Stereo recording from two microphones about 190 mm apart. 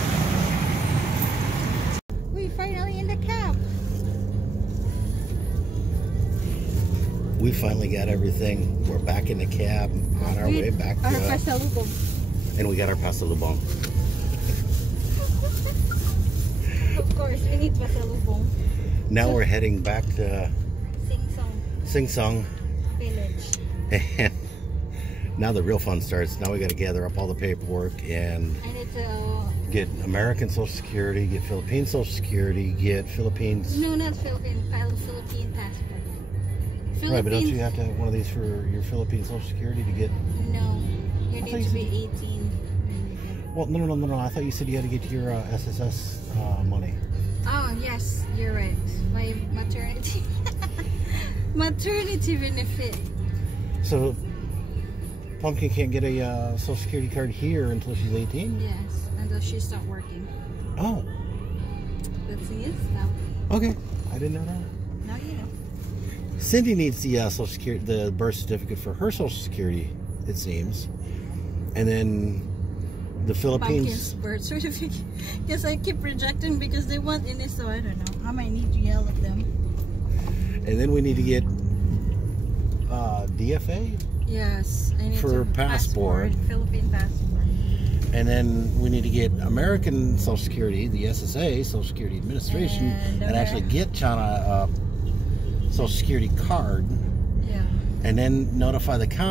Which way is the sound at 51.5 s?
20° right (ahead or behind).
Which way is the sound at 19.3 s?
5° left (ahead or behind).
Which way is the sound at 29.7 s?
5° right (ahead or behind).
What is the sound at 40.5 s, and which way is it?
Music, 20° right (ahead or behind).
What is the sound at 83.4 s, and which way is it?
Speech, centre (ahead or behind).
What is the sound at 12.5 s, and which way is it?
Speech, 15° left (ahead or behind).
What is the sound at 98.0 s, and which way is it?
Speech, centre (ahead or behind).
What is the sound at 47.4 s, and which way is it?
Music, 25° right (ahead or behind).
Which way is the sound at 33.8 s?
25° right (ahead or behind).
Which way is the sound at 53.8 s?
5° right (ahead or behind).